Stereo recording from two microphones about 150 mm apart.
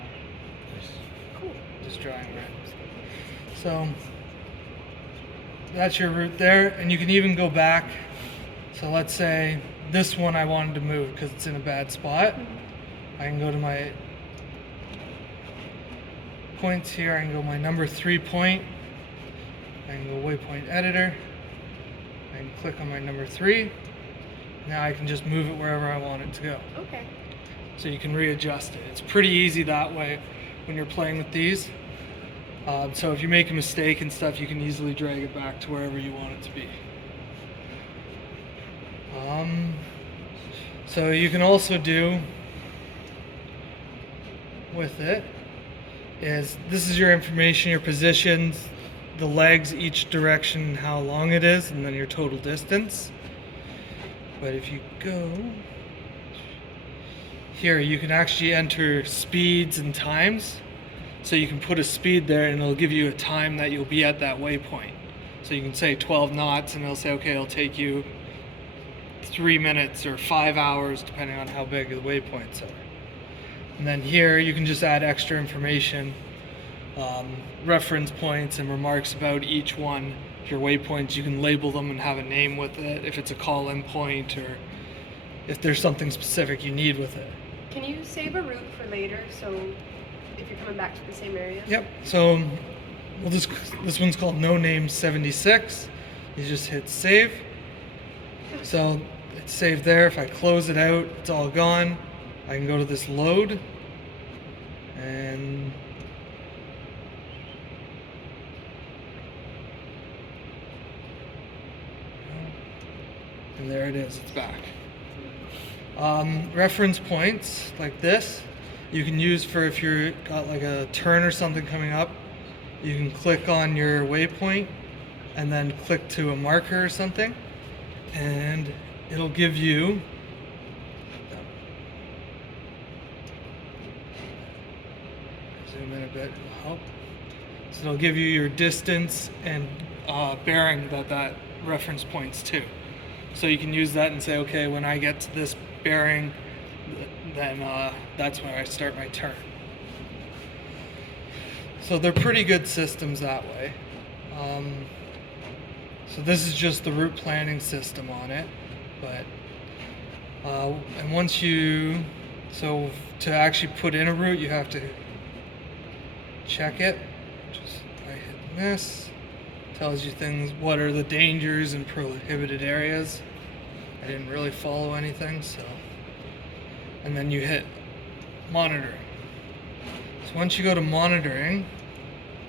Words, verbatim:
Cool. Just drying right. So that's your route there, and you can even go back. So let's say this one I wanted to move because it's in a bad spot. I can go to my points here. I can go my number three point. I can go waypoint editor. I can click on my number three. Now I can just move it wherever I want it to go. Okay. So you can readjust it. It's pretty easy that way when you're playing with these. Um, so if you make a mistake and stuff, you can easily drag it back to wherever you want it to be. Um, so you can also do with it is this is your information, your positions, the legs, each direction, how long it is, and then your total distance. But if you go here, you can actually enter speeds and times. So you can put a speed there and it'll give you a time that you'll be at that waypoint. So you can say twelve knots and it'll say, okay, it'll take you three minutes or five hours depending on how big the waypoints are. And then here you can just add extra information, um, reference points and remarks about each one. Your waypoints, you can label them and have a name with it if it's a call-in point or if there's something specific you need with it. Can you save a route for later, so if you're coming back to the same area? Yep. So we'll just, this one's called No Name seventy-six. You just hit save. So it's saved there. If I close it out, it's all gone. I can go to this load and and there it is, it's back. Um, reference points like this you can use for if you've got like a turn or something coming up. You can click on your waypoint and then click to a marker or something, and it'll give you zoom in a bit, it'll help. So it'll give you your distance and uh, bearing that that reference points to. So you can use that and say, okay, when I get to this bearing, then uh, that's when I start my turn. So they're pretty good systems that way. Um, so this is just the route planning system on it. But uh, and once you, so to actually put in a route, you have to check it. Just by hitting this. Tells you things, what are the dangers and prohibited areas. I didn't really follow anything, so. And then you hit monitoring. So once you go to monitoring,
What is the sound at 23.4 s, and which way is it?
Speech, 85° left.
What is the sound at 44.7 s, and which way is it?
Speech, 65° left (ahead or behind).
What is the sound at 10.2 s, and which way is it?
Speech, 80° left.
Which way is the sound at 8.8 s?
65° left (ahead or behind).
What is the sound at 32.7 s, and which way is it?
Speech, 60° left (ahead or behind).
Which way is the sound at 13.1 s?
70° left (ahead or behind).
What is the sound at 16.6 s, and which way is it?
Speech, 65° left (ahead or behind).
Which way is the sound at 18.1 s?
90° left.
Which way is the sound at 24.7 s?
65° left (ahead or behind).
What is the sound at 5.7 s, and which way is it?
Speech, 65° left (ahead or behind).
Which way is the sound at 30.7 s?
60° left (ahead or behind).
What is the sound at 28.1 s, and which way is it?
Speech, 60° left (ahead or behind).